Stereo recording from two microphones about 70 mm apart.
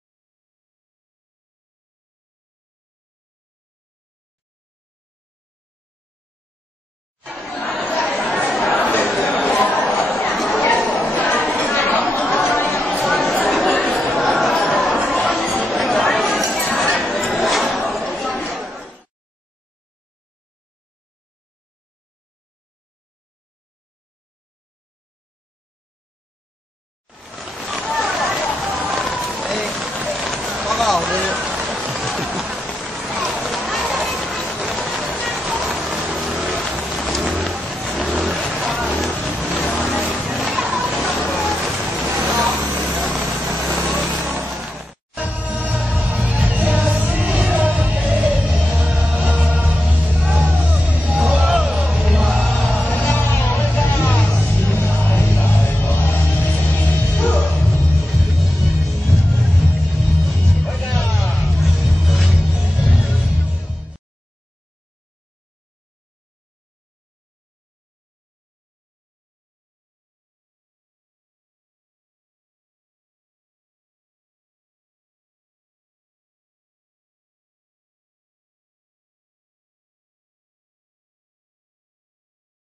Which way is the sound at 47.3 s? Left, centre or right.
Right.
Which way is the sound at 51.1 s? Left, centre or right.
Centre.